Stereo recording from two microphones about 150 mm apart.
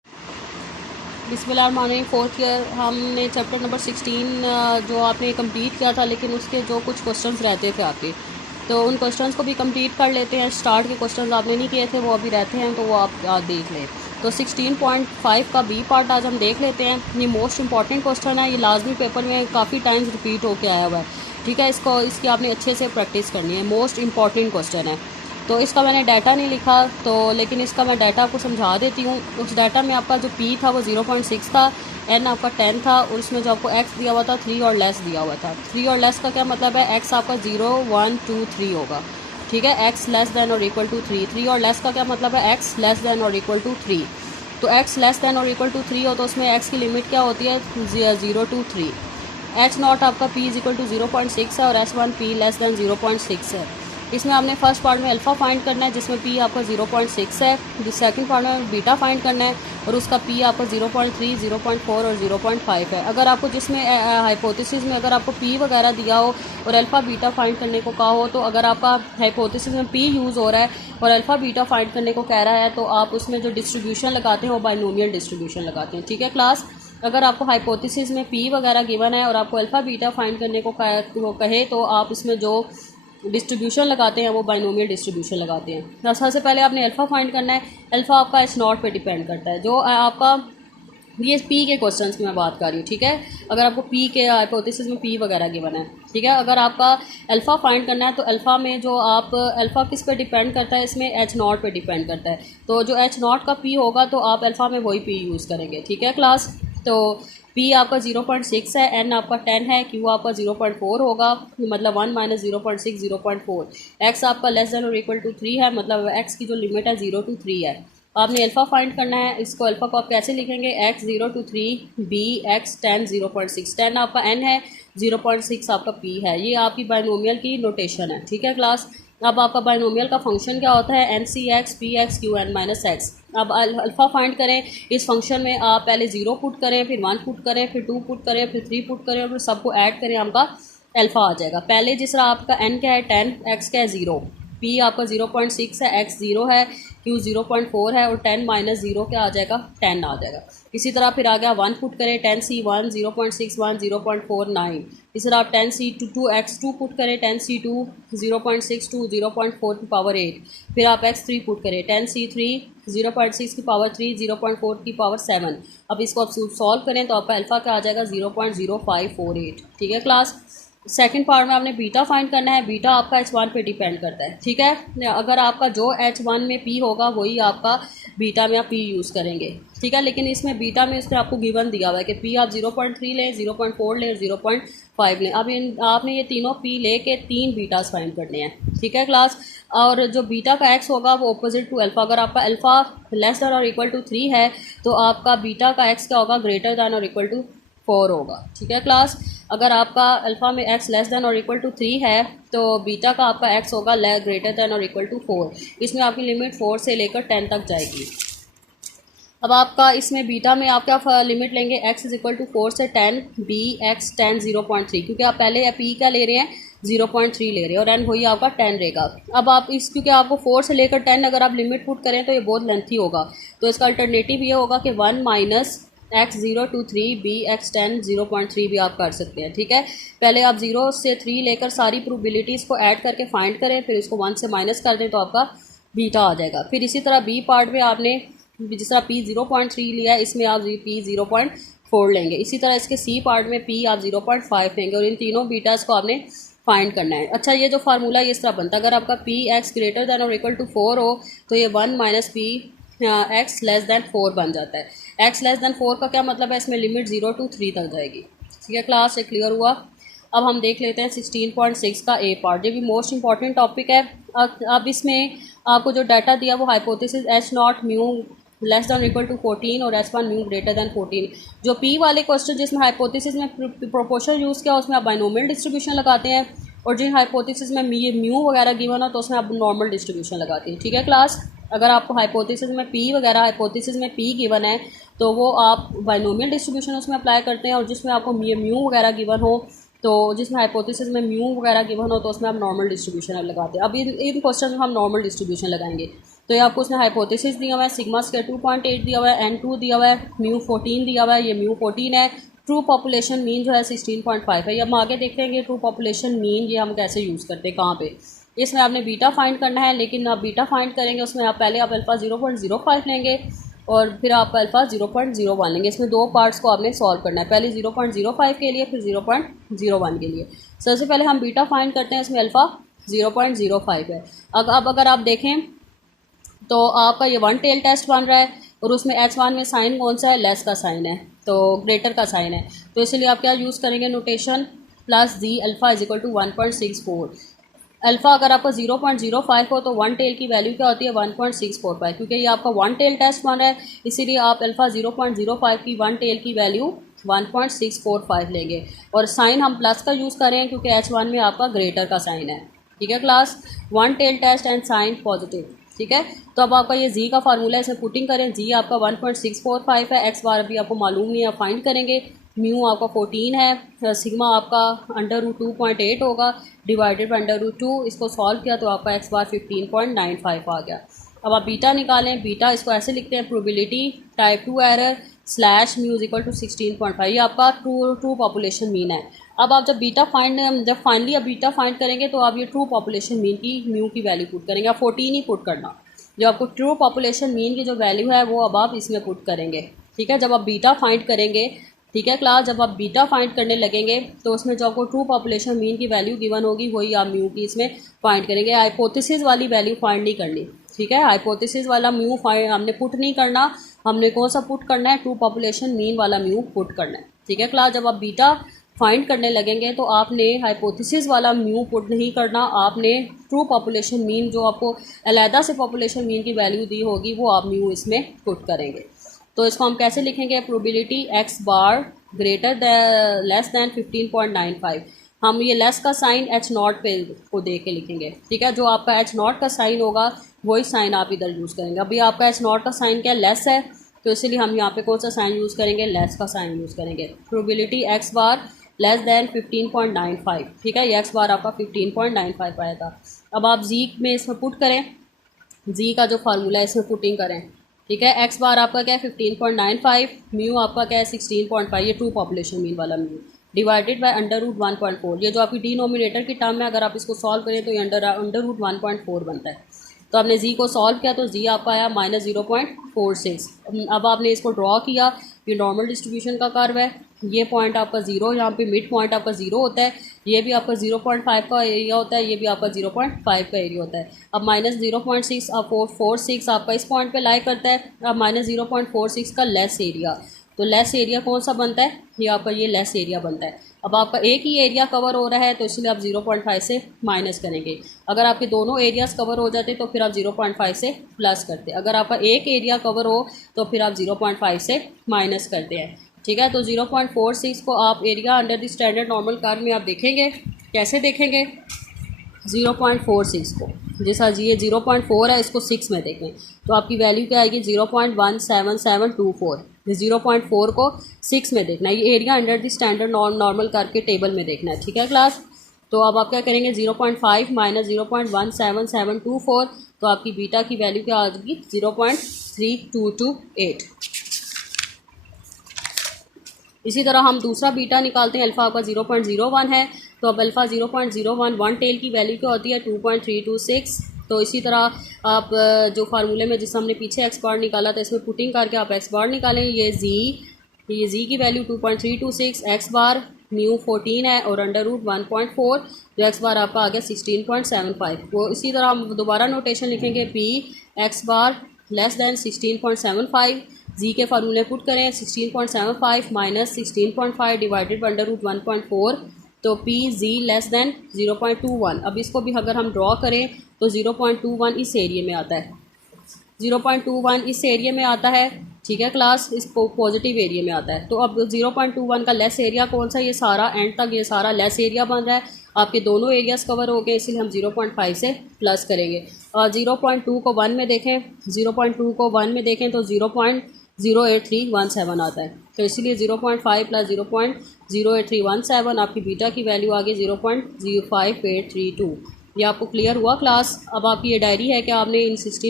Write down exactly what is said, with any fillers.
बिस्मिल्लाहिर्रहमानिर्रहीम। Fourth year हमने chapter number sixteen जो आपने कंप्लीट किया था, लेकिन उसके जो कुछ क्वेश्चंस रहते थे आपके, तो उन क्वेश्चंस को भी कंप्लीट कर लेते हैं। स्टार्ट के क्वेश्चंस आपने नहीं किए थे, वो अभी रहते हैं, तो वो आप, आप देख लें। तो सिक्सटीन पॉइंट फाइव का बी पार्ट आज हम देख लेते हैं। ये मोस्ट इंपॉर्टेंट क्वेश्चन है, ये लाजमी पेपर में काफ़ी टाइम्स रिपीट होकर आया हुआ है, ठीक है। इसको इसकी आपने अच्छे से प्रैक्टिस करनी है, मोस्ट इंपॉर्टेंट क्वेश्चन है। तो इसका मैंने डाटा नहीं लिखा, तो लेकिन इसका मैं डाटा आपको समझा देती हूँ। उस डाटा में आपका जो पी था वो ज़ीरो पॉइंट सिक्स था, एन आपका टेन था, और इसमें जो आपको एक्स दिया हुआ था थ्री और लेस दिया हुआ था। थ्री और लेस का क्या मतलब है, एक्स आपका ज़ीरो वन टू थ्री होगा, ठीक है। एक्स लेस दैन और इक्वल टू थ्री। थ्री और लेस का क्या मतलब है, एक्स लेस दैन और इक्वल टू थ्री। तो एक्स लेस दैन और इक्वल टू थ्री हो तो उसमें एक्स की लिमिट क्या होती है, zero two three. H not आपका P is equal to zero point six है और S one P less than zero point six है। इसमें आपने फर्स्ट पार्ट में अल्फ़ा फाइंड करना है, जिसमें पी आपका ज़ीरो पॉइंट सिक्स है। जिस सेकंड पार्ट में बीटा फाइंड करना है, और उसका पी आपका zero point three, zero point four और ज़ीरो पॉइंट फाइव है। अगर आपको जिसमें हाइपोथेसिस में अगर आपको पी वगैरह दिया हो और अल्फ़ा बीटा फाइंड करने को कहा हो, तो अगर आपका हाइपोथेसिस में पी यूज़ हो रहा है और अल्फ़ा बीटा फाइंड करने को कह रहा है, तो आप उसमें जो डिस्ट्रीब्यूशन लगाते हैं वो बाइनोमियल डिस्ट्रीब्यूशन लगाते हैं, ठीक है क्लास। अगर आपको हाइपोथेसिस में पी वगैरह गिवन है और आपको अल्फ़ा बीटा फाइंड करने को कहे, तो आप इसमें जो डिस्ट्रीब्यूशन लगाते हैं वो बाइनोमियल डिस्ट्रीब्यूशन लगाते हैं। सबसे पहले आपने अल्फ़ा फाइंड करना है। अल्फ़ा आपका एच नॉट पे डिपेंड करता है, जो आपका ये पी के क्वेश्चंस की मैं बात कर रही हूँ, ठीक है। अगर आपको पी के हाइपोथेसिस में पी वगैरह गिवन है, ठीक है। अगर आपका अल्फ़ा फाइंड करना है, तो अल्फ़ा में जो आप अल्फ़ा किस पे डिपेंड करता है, इसमें एच नॉट पे डिपेंड करता है। तो जो एच नॉट का पी होगा, तो आप अल्फ़ा में वही पी यूज़ करेंगे, ठीक है क्लास। तो पी आपका ज़ीरो पॉइंट सिक्स है, एन आपका टेन है, क्यू आपका ज़ीरो पॉइंट फोर होगा, मतलब one minus zero point six zero point four. X आपका लेस दैन और इक्वल टू थ्री है, मतलब एक्स की जो लिमिट है ज़ीरो टू थ्री है। आपने अल्फ़ा फाइंड करना है। इसको अल्फ़ा को आप कैसे लिखेंगे, x zero two three, B x ten zero point six. Ten आपका एन है, ज़ीरो पॉइंट सिक्स आपका पी है। ये आपकी बाइनोमियल की नोटेशन है, ठीक है क्लास। अब आपका बाइनोमियल का फंक्शन क्या होता है, N C x P x Q N minus x. अब अल्फ़ा फाइंड करें। इस फंक्शन में आप पहले ज़ीरो पुट करें, फिर वन पुट करें, फिर टू पुट करें, फिर थ्री पुट करें, और फिर सबको ऐड करें, आपका अल्फ़ा आ जाएगा। पहले जिस तरह आपका एन क्या है टेन, एक्स क्या है ज़ीरो, पी आपका ज़ीरो पॉइंट सिक्स है, एक्स ज़ीरो है, क्यू ज़ीरो पॉइंट फोर है, और टेन माइनस ज़ीरो क्या आ जाएगा, टेन आ जाएगा। इसी तरह फिर आ गया वन पुट करें, टेन सी one, zero point six one, zero point four nine, इस तरह आप ten C to to x to put करें, ten C to zero point six to zero point four की पावर एट, फिर आप x three put करें, ten सी three zero point six की power three zero point four की power seven. अब इसको आप सॉल्व करें तो आपका अल्फ़ा क्या आ जाएगा zero point zero five four eight. ठीक है क्लास, सेकंड पार्ट में आपने बीटा फाइंड करना है। बीटा आपका एच वन पे डिपेंड करता है। ठीक है, अगर आपका जो एच वन में पी होगा वही आपका बीटा में आप पी यूज़ करेंगे। ठीक है, लेकिन इसमें बीटा में इसमें आपको गिवन दिया हुआ है कि पी आप ज़ीरो पॉइंट थ्री लें, ज़ीरो पॉइंट फोर लें, ज़ीरो पॉइंट फाइव लें। अब इन आपने ये तीनों पी ले के तीन बीटास फाइंड करने हैं। ठीक है क्लास, और जो बीटा का एक्स होगा वो अपोजिट टू अल्फ़ा। अगर आपका अल्फ़ा लेस देन और इक्वल टू थ्री है तो आपका बीटा का एक्स क्या होगा, ग्रेटर दैन और इक्वल टू फोर होगा। ठीक है क्लास, अगर आपका अल्फ़ा में एक्स लेस दैन और इक्वल टू थ्री है तो बीटा का आपका एक्स होगा ग्रेटर दैन और इक्वल टू फोर। इसमें आपकी लिमिट फोर से लेकर टेन तक जाएगी। अब आपका इसमें बीटा में आप क्या लिमिट लेंगे, x is equal to four से ten, B x ten zero point three, क्योंकि आप पहले पी क्या ले रहे हैं, ज़ीरो पॉइंट थ्री ले रहे हैं, और एन वही आपका टेन रहेगा। अब आप इस क्योंकि आपको फोर से लेकर टेन अगर आप लिमिट पुट करें तो ये बहुत लेंथी होगा, तो इसका अल्टरनेटिव ये होगा कि one minus x zero two three B x ten zero point three भी आप कर सकते हैं। ठीक है, पहले आप ज़ीरो से थ्री लेकर सारी प्रोबेबिलिटीज़ को ऐड करके फाइंड करें, फिर इसको वन से माइनस कर दें तो आपका बीटा आ जाएगा। फिर इसी तरह बी पार्ट में आपने जिस तरह पी ज़ीरो पॉइंट थ्री लिया है इसमें आप पी ज़ीरो पॉइंट फोर लेंगे। इसी तरह इसके सी पार्ट में पी आप ज़ीरो पॉइंट फाइव लेंगे, और इन तीनों बीटास को आपने फाइंड करना है। अच्छा, ये जो फार्मूला है इस तरह बनता है, अगर आपका पी एक्स ग्रेटर दैन और इक्वल टू फोर हो तो ये one minus P x less than four बन जाता है। एक्स लेस दैन फोर का क्या मतलब है, इसमें लिमिट ज़ीरो टू थ्री तक जाएगी। ठीक है क्लास, ये क्लियर हुआ। अब हम देख लेते हैं सिक्सटीन पॉइंट सिक्स का ए पार्ट, ये भी मोस्ट इंपॉर्टेंट टॉपिक है। अब इसमें आपको जो डाटा दिया वो hypothesis H not mu less than equal to fourteen और H one mu greater than fourteen. जो पी वाले क्वेश्चन जिसमें हाइपोथेसिस में प्रोपोर्शन यूज़ किया उसमें आप बाइनोमियल डिस्ट्रीब्यूशन लगाते हैं, और जिन हाइपोथेसिस में म्यू वगैरह गिवन हो तो उसमें आप नॉर्मल डिस्ट्रीब्यूशन लगाते हैं। ठीक है क्लास, अगर आपको हाइपोथेसिस में पी वगैरह हाइपोथेसिस में पी गिवन है तो वो आप बाइनोमियल डिस्ट्रीब्यूशन उसमें अप्लाई करते हैं, और जिसमें आपको म्यू वगैरह गिवन हो तो जिसमें हाइपोथेसिस में म्यू वगैरह गिवन हो तो उसमें आप नॉर्मल डिस्ट्रीब्यूशन लगाते हैं। अब इन इन क्वेश्चन में हम नॉर्मल डिस्ट्रीब्यूशन लगाएंगे। तो ये आपको उसमें हाइपोथेसिस दिया हुआ है, sigma square two point eight दिया हुआ है, एन टू दिया हुआ है, म्यू फोर्टीन दिया हुआ है, ये म्यू फोर्टीन है। ट्रू पॉपुलेशन मीन जो है सिक्सटीन पॉइंट फाइव है। ये हम आगे देखेंगे ट्रू पॉपुलेशन मीन ये हम कैसे यूज़ करते हैं, कहाँ पे। इसमें आपने बीटा फाइंड करना है, लेकिन आप बीटा फाइंड करेंगे उसमें आप पहले आप alpha zero point zero five लेंगे और फिर आप alpha zero point zero one लेंगे। इसमें दो पार्ट्स को आपने सॉल्व करना है, पहले ज़ीरो पॉइंट ज़ीरो फाइव के लिए, फिर ज़ीरो पॉइंट ज़ीरो वन के लिए। सबसे पहले हम बीटा फाइंड करते हैं, इसमें alpha zero point zero five है। अब अगर आप देखें तो आपका ये वन टेल टेस्ट बन रहा है और उसमें एच वन में साइन कौन सा है, लेस का साइन है, तो ग्रेटर का साइन है, तो इसलिए आप क्या यूज़ करेंगे, notation plus ji alpha is equal to one point six four. Alpha अगर आपका ज़ीरो पॉइंट ज़ीरो फाइव हो तो वन टेल की वैल्यू क्या होती है, one point six four five, क्योंकि ये आपका वन टेल टेस्ट बन रहा है, इसीलिए आप alpha zero point zero five की वन टेल की value one point six four five लेंगे और साइन हम प्लस का यूज़ करें क्योंकि एच वन में आपका ग्रेटर का साइन है। ठीक है class, one tail test and sign positive. ठीक है, तो अब आपका ये जी का फार्मूला है, इसे पुटिंग करें, जी आपका one point six four five है, एक्स बार अभी आपको मालूम नहीं है, आप फाइंड करेंगे, म्यू आपका फोर्टीन है, सिग्मा आपका under root two point eight होगा divided by under root two, इसको सॉल्व किया तो आपका एक्स बार फिफ्टीन पॉइंट नाइन फाइव आ गया। अब आप बीटा निकालें, बीटा इसको ऐसे लिखते हैं, probability type two error slash mu is equal to sixteen point five, ये आपका ट्रू ट्रू पॉपुलेशन मीन है। अब आप जब बीटा फाइंड जब फाइनली आप बीटा फाइंड करेंगे तो आप ये ट्रू पॉपुलेशन मीन की म्यू की वैल्यू पुट करेंगे, आप फोर्टीन ही पुट करना, जो आपको ट्रू पॉपुलेशन मीन की जो वैल्यू है वो अब आप इसमें पुट करेंगे। ठीक है, जब आप बीटा फाइंड करेंगे, ठीक है क्लास, जब आप बीटा फाइंड करने लगेंगे तो उसमें जो आपको ट्रू पॉपुलेशन मीन की वैल्यू गिवन होगी वही आप म्यू की इसमें फाइंड करेंगे, हाइपोथेसिस वाली वैल्यू फाइंड नहीं करनी। ठीक है, हाइपोथेसिस वाला म्यू फाइंड हमने पुट नहीं करना, हमने कौन सा पुट करना है, ट्रू पॉपुलेशन मीन वाला म्यू पुट करना है। ठीक है क्लास, जब आप बीटा फाइंड करने लगेंगे तो आपने हाइपोथेसिस वाला म्यू पुट नहीं करना, आपने ट्रू पॉपुलेशन मीन जो आपको अलहदा से पॉपुलेशन मीन की वैल्यू दी होगी वो आप म्यू इसमें पुट करेंगे। तो इसको हम कैसे लिखेंगे, प्रोबेबिलिटी एक्स बार greater than less than fifteen point nine five, हम ये लेस का साइन एच नॉट पे को दे के लिखेंगे। ठीक है, जो आपका एच नॉट का साइन होगा वही साइन आप इधर यूज़ करेंगे। अभी आपका एच नॉट का साइन क्या लेस है, तो इसलिए हम यहाँ पे कौन सा साइन यूज़ करेंगे, लेस का साइन यूज़ करेंगे। प्रोबेबिलिटी एक्स बार less than fifteen point nine five, ठीक है, ये एक्स बार आपका फिफ्टीन पॉइंट नाइन फाइव आया था। अब आप जी में इसमें पुट करें, जी का जो फार्मूला है इसमें पुटिंग करें। ठीक है, एक्स बार आपका क्या है fifteen point nine five, mu आपका क्या है सिक्सटीन पॉइंट फाइव, ये ट्रू पॉपुलेशन मीन वाला mu divided by under root one point four, ये जो आपकी डिनोमिनेटर की टर्म है अगर आप इसको सॉल्व करें तो ये under under root one point four बनता है। तो आपने जी को सॉल्व किया तो जी आपका आया minus zero point four six. अब आपने इसको ड्रॉ किया, ये नॉर्मल डिस्ट्रीब्यूशन का कर्व है, ये पॉइंट आपका जीरो, यहाँ पे मिड पॉइंट आपका जीरो होता है, ये भी आपका जीरो पॉइंट फाइव का एरिया होता है, ये भी आपका जीरो पॉइंट फाइव का एरिया होता है। अब माइनस जीरो पॉइंट सिक्स अब फोर फोर सिक्स आपका इस पॉइंट पे लाई करता है। अब minus zero point four six का लेस एरिया, तो लेस एरिया कौन सा बनता है, ये आपका ये लेस एरिया बनता है। अब आपका एक ही एरिया कवर हो रहा है तो इसलिए आप जीरो पॉइंट फाइव से माइनस करेंगे। अगर आपके दोनों एरियाज़ कवर हो जाते तो फिर आप जीरो पॉइंट फाइव से प्लस करते। अगर आपका एक एरिया कवर हो तो फिर आप जीरो पॉइंट फाइव से माइनस करते हैं। ठीक है, तो जीरो पॉइंट फोर सिक्स को आप area under the standard normal curve में आप देखेंगे, कैसे देखेंगे, जीरो पॉइंट फोर सिक्स को, जैसा जी ये जीरो पॉइंट फोर है इसको सिक्स में देखें तो आपकी वैल्यू क्या आएगी, zero point one seven seven to four. Zero point four को सिक्स में देखना है, ये area under the standard normal curve के टेबल में देखना है। ठीक है क्लास, तो अब आप क्या करेंगे, zero point five minus zero point one seven seven to four, तो आपकी बीटा की वैल्यू क्या आ जाएगी, zero point three to to eight. इसी तरह हम दूसरा बीटा निकालते हैं, अल्फ़ा आपका जीरो पॉइंट जीरो वन है, तो अब alpha zero point zero one one tell की वैल्यू क्या होती है, two point three to six. तो इसी तरह आप जो फार्मूले में जिससे हमने पीछे एक्स बार निकाला था इसमें पुटिंग करके आप एक्स बार निकालें, ये जी ये जी की value two point three to six, x bar new fourteen है और under root one point four, जो एक्स बार आपका आ गया सिक्सटीन पॉइंट सेवन फाइव। वो इसी तरह हम दोबारा नोटेशन लिखेंगे, पी एक्स बार less than sixteen point seven five, जी के फार्मूले पुट करें sixteen point seven five minus sixteen point five divided by under root one point four, तो P G less than zero point two one. अब इसको भी अगर हम draw करें तो जीरो पॉइंट टू वन इस एरिया में आता है, जीरो पॉइंट टू वन इस एरिया में आता है। ठीक है क्लास, इस पॉजिटिव एरिया में आता है। तो अब जीरो पॉइंट टू वन का लेस एरिया कौन सा, ये सारा एंड तक ये सारा लेस एरिया बन रहा है, आपके दोनों एरियाज़ कवर हो गए, इसलिए हम जीरो पॉइंट फाइव से प्लस करेंगे। और जीरो पॉइंट टू को वन में देखें, जीरो पॉइंट टू को वन में देखें तो zero point zero eight three one seven आता है, तो इसलिए zero point five plus zero point zero eight three one seven, आपकी बीटा की वैल्यू आ गई zero point zero five eight three to. ये आपको क्लियर हुआ क्लास। अब आपकी ये डायरी है कि आपने इन सिक्सटीन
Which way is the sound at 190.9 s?
30° left (ahead or behind).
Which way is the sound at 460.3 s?
30° left (ahead or behind).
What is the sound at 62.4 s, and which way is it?
Speech, 30° left (ahead or behind).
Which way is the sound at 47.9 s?
30° left (ahead or behind).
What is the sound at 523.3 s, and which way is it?
A woman's voice, 35° left (ahead or behind).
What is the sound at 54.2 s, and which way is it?
Speech, 25° left (ahead or behind).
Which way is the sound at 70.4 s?
25° left (ahead or behind).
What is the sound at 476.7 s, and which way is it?
Speech, 35° left (ahead or behind).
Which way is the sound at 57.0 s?
30° left (ahead or behind).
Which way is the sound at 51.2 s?
30° left (ahead or behind).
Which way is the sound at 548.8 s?
25° left (ahead or behind).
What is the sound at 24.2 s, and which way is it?
Speech, 30° left (ahead or behind).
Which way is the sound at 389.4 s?
40° left (ahead or behind).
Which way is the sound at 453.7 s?
30° left (ahead or behind).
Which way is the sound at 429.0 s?
25° left (ahead or behind).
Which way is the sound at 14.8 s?
25° left (ahead or behind).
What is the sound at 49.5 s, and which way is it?
Speech, 30° left (ahead or behind).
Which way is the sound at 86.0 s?
30° left (ahead or behind).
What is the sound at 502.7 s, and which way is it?
A woman's voice, 25° left (ahead or behind).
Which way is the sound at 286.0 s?
25° left (ahead or behind).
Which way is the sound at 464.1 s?
30° left (ahead or behind).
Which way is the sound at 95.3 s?
35° left (ahead or behind).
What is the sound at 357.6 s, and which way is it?
A woman's voice, 25° left (ahead or behind).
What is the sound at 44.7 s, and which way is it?
Speech, 30° left (ahead or behind).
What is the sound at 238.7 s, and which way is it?
A woman's voice, 30° left (ahead or behind).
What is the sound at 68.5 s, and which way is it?
Speech, 30° left (ahead or behind).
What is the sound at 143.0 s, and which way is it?
Speech, 40° left (ahead or behind).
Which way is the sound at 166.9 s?
35° left (ahead or behind).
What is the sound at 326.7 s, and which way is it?
A woman's voice, 25° left (ahead or behind).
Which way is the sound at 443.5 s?
30° left (ahead or behind).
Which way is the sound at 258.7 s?
40° left (ahead or behind).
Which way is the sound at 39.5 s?
30° left (ahead or behind).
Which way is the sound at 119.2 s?
35° left (ahead or behind).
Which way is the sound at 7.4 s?
30° left (ahead or behind).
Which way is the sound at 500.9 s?
40° left (ahead or behind).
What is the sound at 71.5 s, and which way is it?
A woman's voice, 25° left (ahead or behind).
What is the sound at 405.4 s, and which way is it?
Speech, 30° left (ahead or behind).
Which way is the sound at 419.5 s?
25° left (ahead or behind).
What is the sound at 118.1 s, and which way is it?
Speech, 30° left (ahead or behind).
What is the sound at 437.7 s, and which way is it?
Speech, 30° left (ahead or behind).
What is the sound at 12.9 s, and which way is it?
Speech, 35° left (ahead or behind).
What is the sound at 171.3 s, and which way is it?
A woman's voice, 40° left (ahead or behind).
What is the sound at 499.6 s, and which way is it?
A woman's voice, 40° left (ahead or behind).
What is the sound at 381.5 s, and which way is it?
A woman's voice, 30° left (ahead or behind).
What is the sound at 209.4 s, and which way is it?
A woman's voice, 30° left (ahead or behind).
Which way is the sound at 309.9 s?
30° left (ahead or behind).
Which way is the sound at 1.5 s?
30° left (ahead or behind).